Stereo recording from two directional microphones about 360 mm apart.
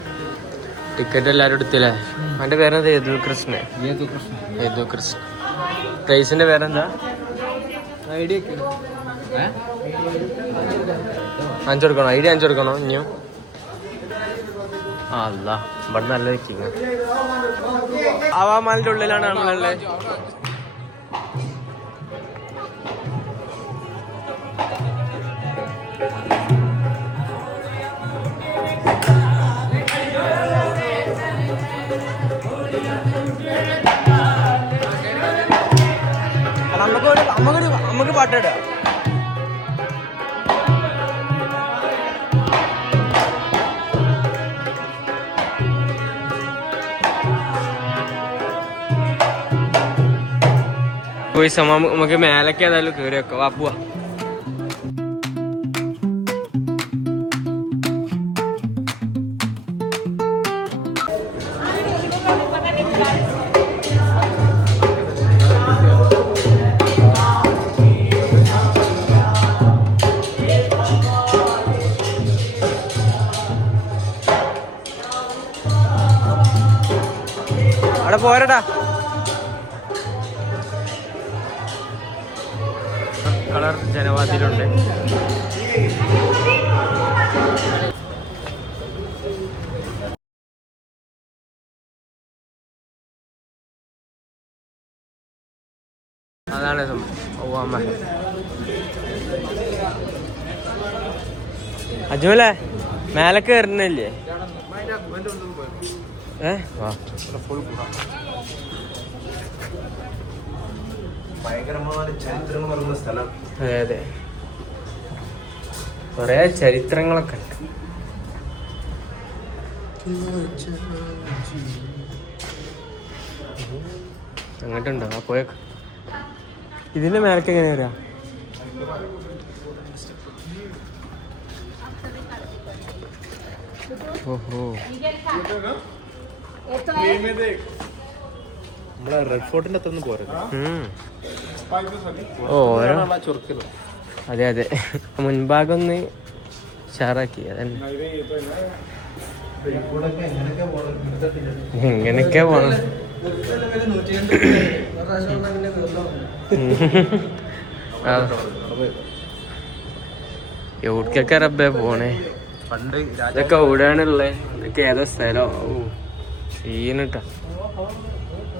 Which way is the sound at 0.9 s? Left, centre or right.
Centre.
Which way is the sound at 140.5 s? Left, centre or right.
Centre.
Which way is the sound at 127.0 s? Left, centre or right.
Centre.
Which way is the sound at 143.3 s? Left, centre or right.
Centre.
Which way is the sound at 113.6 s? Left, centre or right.
Centre.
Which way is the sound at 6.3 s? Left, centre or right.
Centre.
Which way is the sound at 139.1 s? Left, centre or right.
Right.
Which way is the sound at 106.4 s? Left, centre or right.
Centre.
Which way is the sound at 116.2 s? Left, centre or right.
Centre.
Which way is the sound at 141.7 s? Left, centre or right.
Centre.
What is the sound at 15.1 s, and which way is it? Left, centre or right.
Speech, centre.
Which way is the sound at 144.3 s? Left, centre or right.
Centre.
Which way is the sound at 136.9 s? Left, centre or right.
Right.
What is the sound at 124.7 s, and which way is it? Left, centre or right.
Speech, centre.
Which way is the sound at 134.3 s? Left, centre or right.
Centre.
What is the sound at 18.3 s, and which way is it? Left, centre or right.
Speech, centre.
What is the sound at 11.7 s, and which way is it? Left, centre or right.
A man's voice, centre.